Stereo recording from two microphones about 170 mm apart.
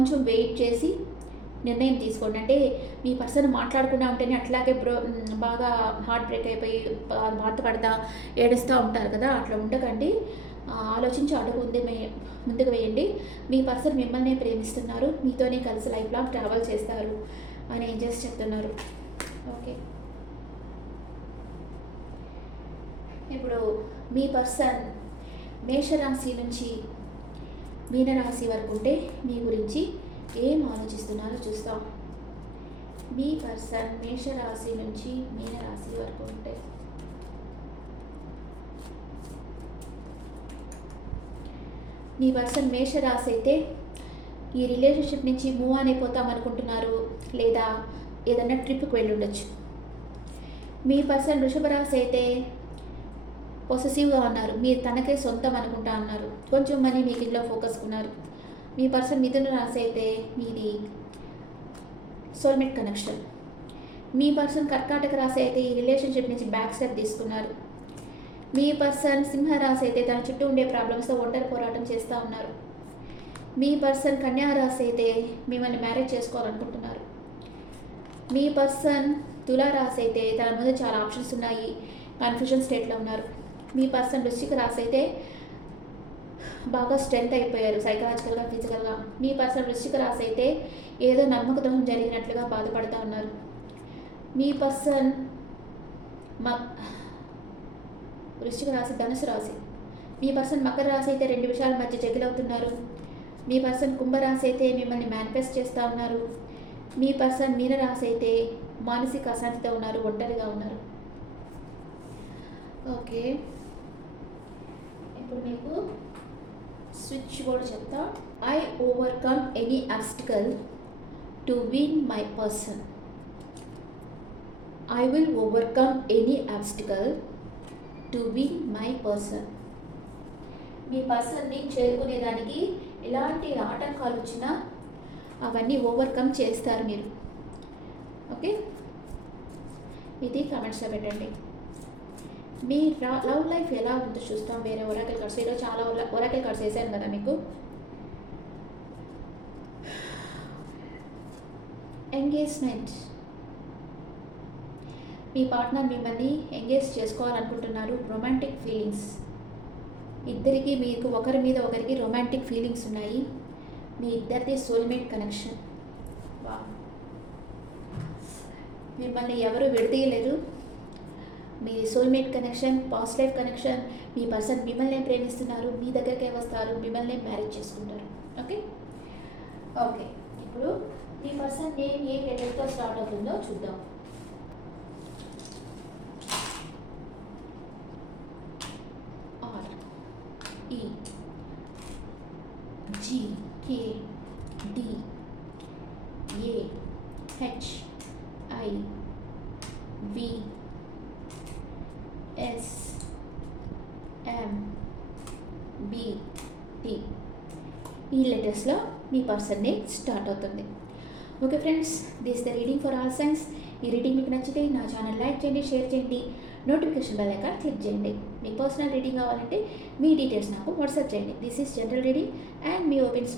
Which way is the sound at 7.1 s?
55° right (ahead or behind).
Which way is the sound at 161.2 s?
50° right (ahead or behind).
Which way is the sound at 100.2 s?
50° right (ahead or behind).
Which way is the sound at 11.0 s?
45° right (ahead or behind).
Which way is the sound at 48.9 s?
50° right (ahead or behind).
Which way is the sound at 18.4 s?
45° right (ahead or behind).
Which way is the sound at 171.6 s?
50° right (ahead or behind).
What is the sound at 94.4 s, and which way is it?
A woman's voice, 50° right (ahead or behind).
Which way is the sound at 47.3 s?
45° right (ahead or behind).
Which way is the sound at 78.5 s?
50° right (ahead or behind).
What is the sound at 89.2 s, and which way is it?
A woman's voice, 45° right (ahead or behind).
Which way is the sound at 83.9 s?
45° right (ahead or behind).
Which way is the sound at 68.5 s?
50° right (ahead or behind).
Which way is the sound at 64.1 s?
50° right (ahead or behind).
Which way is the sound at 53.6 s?
50° right (ahead or behind).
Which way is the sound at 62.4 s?
45° right (ahead or behind).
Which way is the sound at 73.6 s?
50° right (ahead or behind).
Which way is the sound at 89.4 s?
45° right (ahead or behind).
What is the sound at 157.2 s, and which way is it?
A woman's voice, 45° right (ahead or behind).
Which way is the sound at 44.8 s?
50° right (ahead or behind).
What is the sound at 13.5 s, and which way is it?
A woman's voice, 45° right (ahead or behind).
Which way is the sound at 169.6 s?
50° right (ahead or behind).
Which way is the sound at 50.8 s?
50° right (ahead or behind).